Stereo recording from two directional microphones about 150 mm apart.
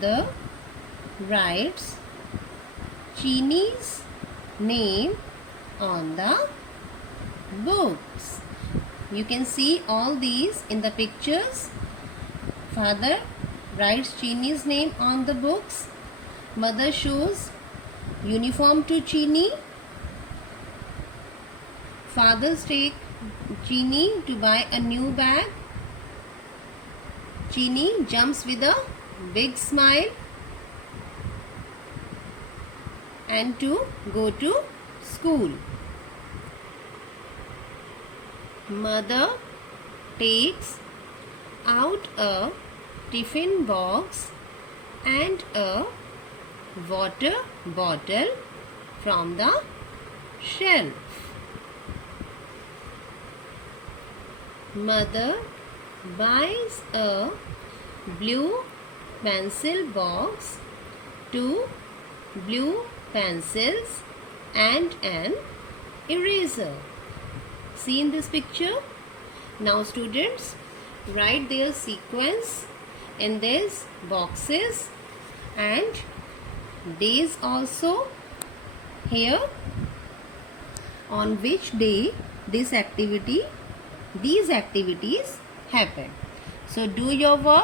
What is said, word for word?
The writes Chini's name on the books. You can see all these in the pictures. Father writes Chini's name on the books. Mother shows uniform to Chini. Fathers take Chini to buy a new bag. Chini jumps with a big smile and to go to school. Mother takes out a tiffin box and a water bottle from the shelf. Mother buys a blue pencil box, two blue pencils and an eraser. See in this picture? Now students, write their sequence in these boxes and days also here, on which day this activity, these activities happen. So do your work.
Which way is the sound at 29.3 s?
75° left (ahead or behind).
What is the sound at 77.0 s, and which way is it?
Speech, 75° left (ahead or behind).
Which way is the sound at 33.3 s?
65° left (ahead or behind).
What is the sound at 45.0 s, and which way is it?
Speech, 80° left.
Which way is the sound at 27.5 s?
75° left (ahead or behind).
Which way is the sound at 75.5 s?
70° left (ahead or behind).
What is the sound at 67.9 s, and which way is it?
A woman's voice, 90° left.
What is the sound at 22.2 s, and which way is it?
Speech, 70° left (ahead or behind).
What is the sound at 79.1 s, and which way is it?
Speech, 75° left (ahead or behind).